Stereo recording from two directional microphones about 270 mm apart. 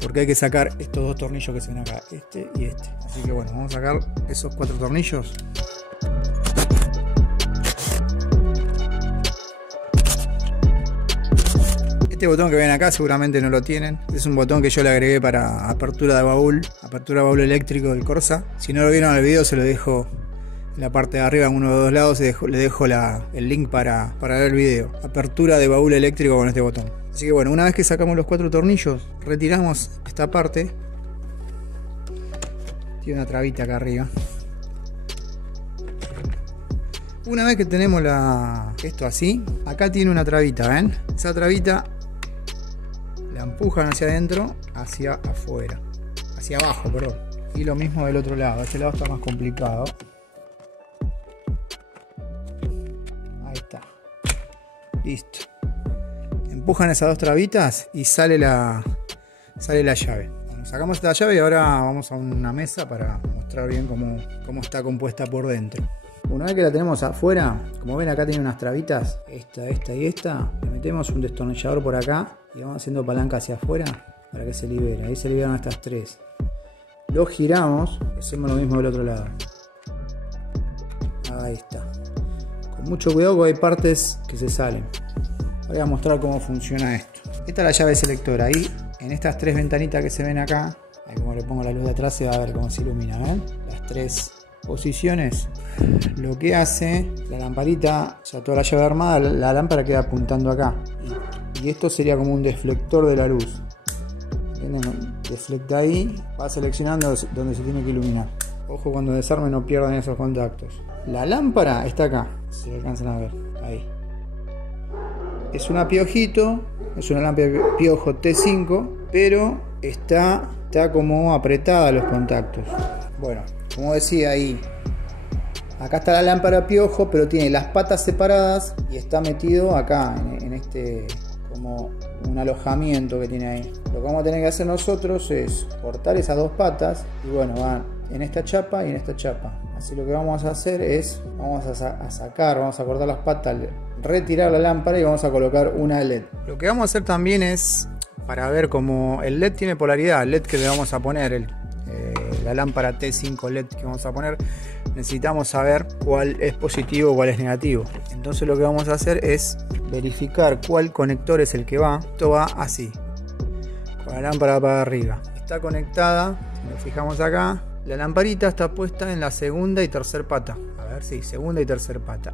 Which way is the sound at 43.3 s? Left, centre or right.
Left.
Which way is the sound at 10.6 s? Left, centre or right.
Centre.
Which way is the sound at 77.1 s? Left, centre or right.
Centre.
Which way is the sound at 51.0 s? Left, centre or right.
Centre.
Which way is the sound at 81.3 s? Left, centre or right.
Centre.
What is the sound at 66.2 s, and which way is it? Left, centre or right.
Music, centre.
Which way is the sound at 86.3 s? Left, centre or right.
Left.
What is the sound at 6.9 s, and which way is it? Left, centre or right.
Music, centre.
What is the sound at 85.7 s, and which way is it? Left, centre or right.
Speech, centre.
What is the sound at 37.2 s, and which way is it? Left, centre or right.
Speech, left.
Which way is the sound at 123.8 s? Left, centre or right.
Centre.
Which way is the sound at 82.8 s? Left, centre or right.
Centre.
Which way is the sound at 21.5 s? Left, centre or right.
Left.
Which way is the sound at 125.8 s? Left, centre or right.
Centre.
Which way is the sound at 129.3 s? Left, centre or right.
Centre.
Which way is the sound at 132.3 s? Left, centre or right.
Centre.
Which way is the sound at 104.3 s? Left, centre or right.
Centre.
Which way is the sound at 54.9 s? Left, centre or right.
Centre.